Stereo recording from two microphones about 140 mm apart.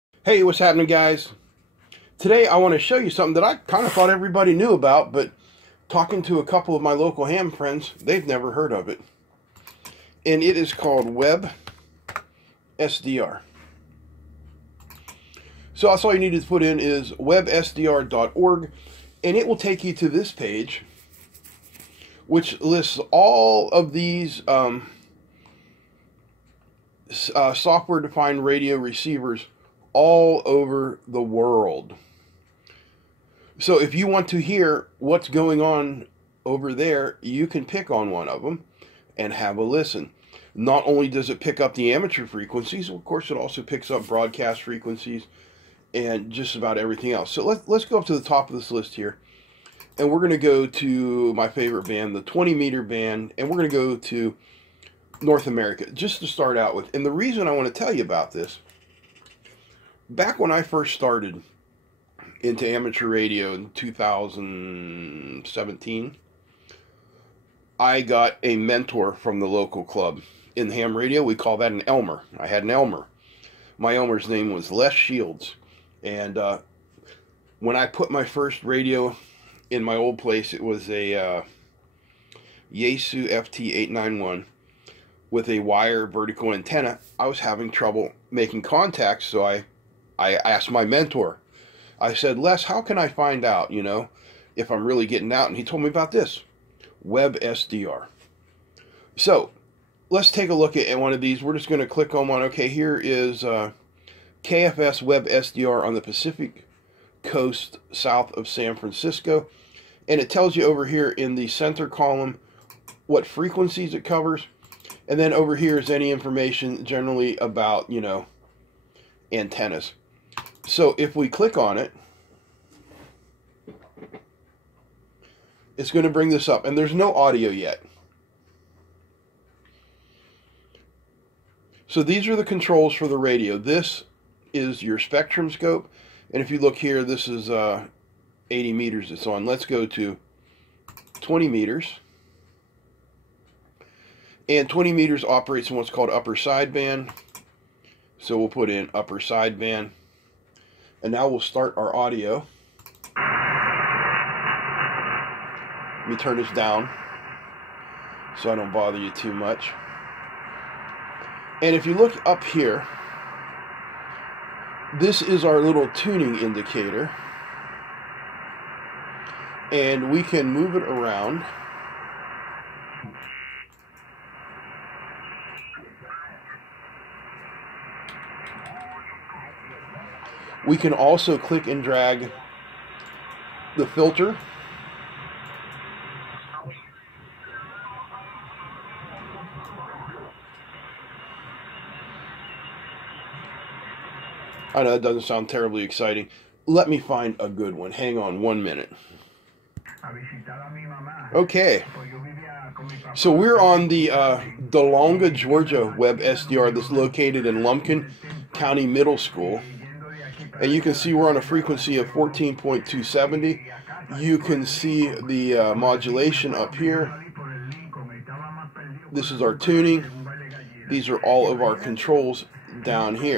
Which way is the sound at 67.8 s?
50° right (ahead or behind).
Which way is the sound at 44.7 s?
45° right (ahead or behind).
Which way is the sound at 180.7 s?
35° right (ahead or behind).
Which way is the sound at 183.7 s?
35° right (ahead or behind).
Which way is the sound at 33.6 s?
45° right (ahead or behind).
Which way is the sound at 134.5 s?
45° right (ahead or behind).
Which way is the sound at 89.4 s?
50° right (ahead or behind).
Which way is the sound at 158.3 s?
35° right (ahead or behind).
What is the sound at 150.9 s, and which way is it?
Speech, 45° right (ahead or behind).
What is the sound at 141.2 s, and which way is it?
Speech, 45° right (ahead or behind).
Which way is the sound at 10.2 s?
50° right (ahead or behind).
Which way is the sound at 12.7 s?
40° right (ahead or behind).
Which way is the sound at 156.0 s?
40° right (ahead or behind).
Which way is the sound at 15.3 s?
45° right (ahead or behind).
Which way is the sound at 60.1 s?
50° right (ahead or behind).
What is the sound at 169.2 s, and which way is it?
Speech, 40° right (ahead or behind).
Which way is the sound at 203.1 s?
45° right (ahead or behind).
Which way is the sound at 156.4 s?
40° right (ahead or behind).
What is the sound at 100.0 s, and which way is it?
Speech, 45° right (ahead or behind).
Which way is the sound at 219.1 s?
45° right (ahead or behind).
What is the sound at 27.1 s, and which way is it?
Speech, 45° right (ahead or behind).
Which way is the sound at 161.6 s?
40° right (ahead or behind).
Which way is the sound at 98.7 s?
45° right (ahead or behind).